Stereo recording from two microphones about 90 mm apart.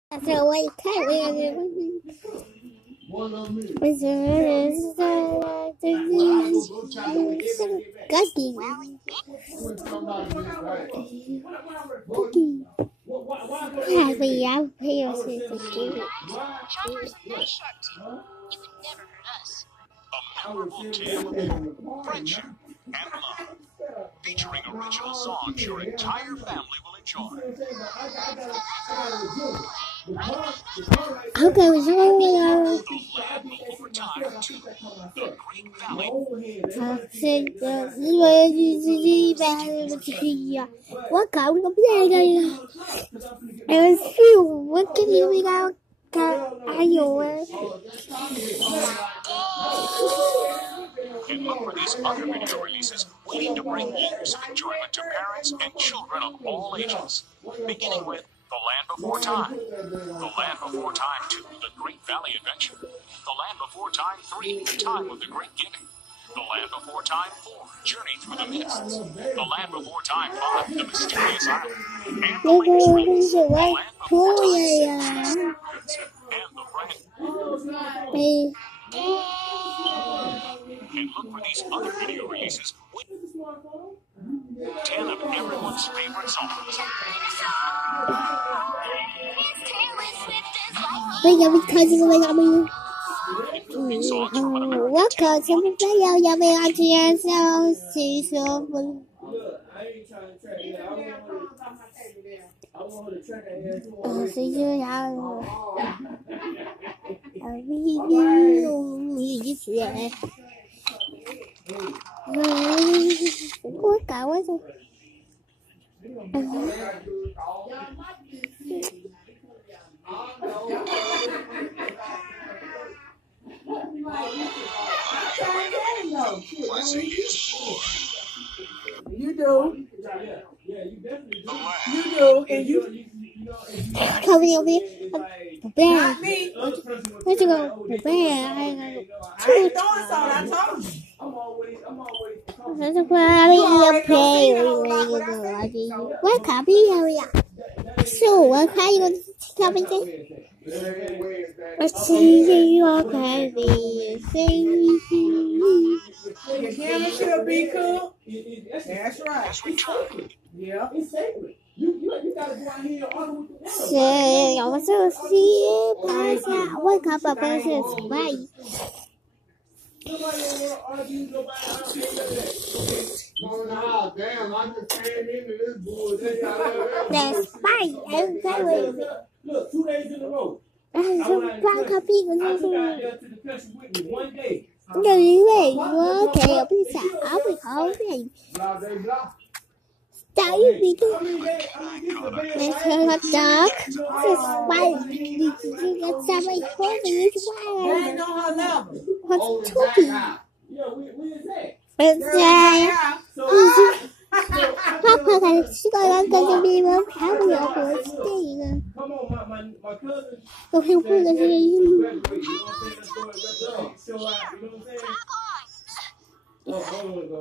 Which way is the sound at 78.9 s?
45° right (ahead or behind).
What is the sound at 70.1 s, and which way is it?
Speech, 10° right (ahead or behind).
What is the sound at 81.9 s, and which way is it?
Speech, 50° right (ahead or behind).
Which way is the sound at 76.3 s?
45° right (ahead or behind).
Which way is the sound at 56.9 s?
10° right (ahead or behind).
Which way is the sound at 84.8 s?
45° right (ahead or behind).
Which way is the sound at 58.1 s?
25° right (ahead or behind).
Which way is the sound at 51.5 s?
30° right (ahead or behind).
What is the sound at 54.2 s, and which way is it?
Speech, 10° right (ahead or behind).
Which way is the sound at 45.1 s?
40° left (ahead or behind).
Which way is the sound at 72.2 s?
30° right (ahead or behind).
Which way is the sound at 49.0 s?
15° right (ahead or behind).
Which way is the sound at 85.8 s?
20° right (ahead or behind).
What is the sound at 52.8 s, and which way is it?
A man's voice, 15° right (ahead or behind).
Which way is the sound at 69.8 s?
5° left (ahead or behind).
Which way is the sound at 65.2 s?
15° right (ahead or behind).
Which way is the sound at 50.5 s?
20° right (ahead or behind).